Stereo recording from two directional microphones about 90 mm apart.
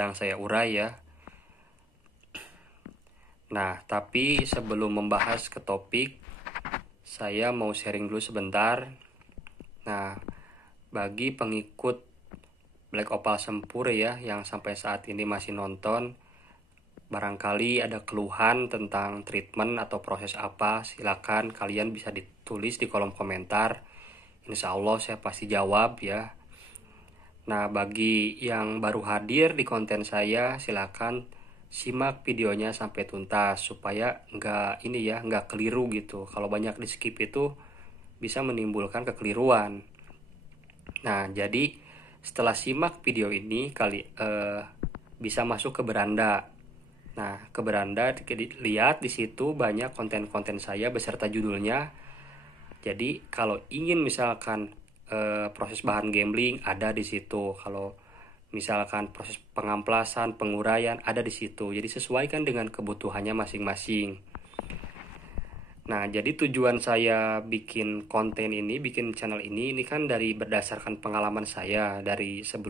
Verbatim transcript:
yang saya urai ya. Nah, tapi sebelum membahas ke topik, saya mau sharing dulu sebentar. Nah, bagi pengikut Black Opal Sempur ya, yang sampai saat ini masih nonton, barangkali ada keluhan tentang treatment atau proses apa, silakan kalian bisa ditulis di kolom komentar. Insya Allah saya pasti jawab ya. Nah, bagi yang baru hadir di konten saya, silakan simak videonya sampai tuntas supaya nggak ini ya, nggak keliru gitu. Kalau banyak di skip itu bisa menimbulkan kekeliruan. Nah, jadi setelah simak video ini kali eh, bisa masuk ke beranda. Nah, ke beranda lihat di situ banyak konten-konten saya beserta judulnya. Jadi kalau ingin misalkan e, proses bahan gambling ada di situ. Kalau misalkan proses pengamplasan, penguraian ada di situ. Jadi sesuaikan dengan kebutuhannya masing-masing. Nah, jadi tujuan saya bikin konten ini, bikin channel ini, ini kan dari berdasarkan pengalaman saya dari sebelum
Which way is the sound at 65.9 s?
20° right (ahead or behind).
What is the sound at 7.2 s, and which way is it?
Speech, 20° right (ahead or behind).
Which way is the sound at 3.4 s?
20° right (ahead or behind).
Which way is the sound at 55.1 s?
25° right (ahead or behind).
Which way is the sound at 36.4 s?
20° right (ahead or behind).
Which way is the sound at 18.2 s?
25° right (ahead or behind).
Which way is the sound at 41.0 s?
20° right (ahead or behind).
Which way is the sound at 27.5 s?
25° right (ahead or behind).